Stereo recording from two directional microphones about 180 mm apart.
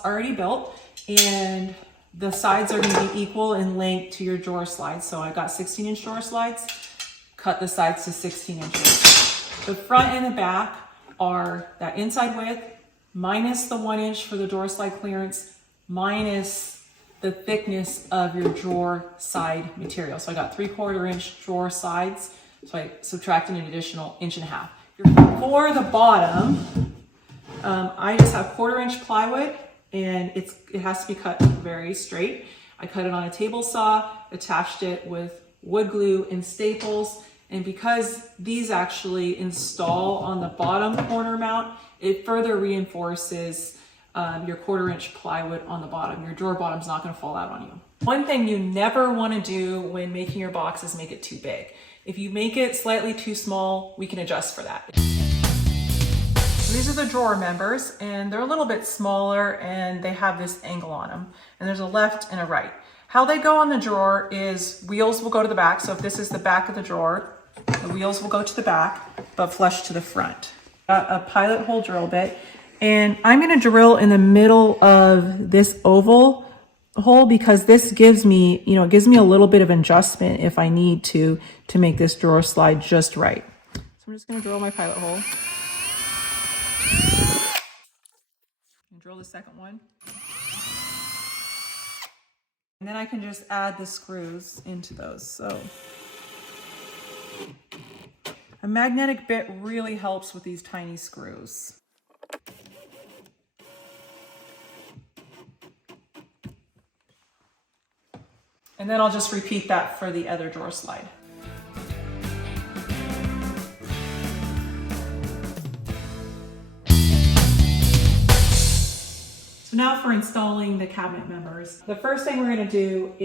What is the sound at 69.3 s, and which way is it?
Speech, 20° left (ahead or behind).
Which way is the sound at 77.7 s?
25° left (ahead or behind).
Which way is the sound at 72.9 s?
10° left (ahead or behind).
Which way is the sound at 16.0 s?
5° right (ahead or behind).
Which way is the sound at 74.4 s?
25° left (ahead or behind).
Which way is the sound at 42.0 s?
5° right (ahead or behind).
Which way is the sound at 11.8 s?
Centre (ahead or behind).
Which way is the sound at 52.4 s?
5° right (ahead or behind).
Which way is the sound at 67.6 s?
Centre (ahead or behind).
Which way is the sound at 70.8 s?
10° left (ahead or behind).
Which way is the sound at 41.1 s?
5° right (ahead or behind).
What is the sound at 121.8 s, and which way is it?
A woman's voice, 5° right (ahead or behind).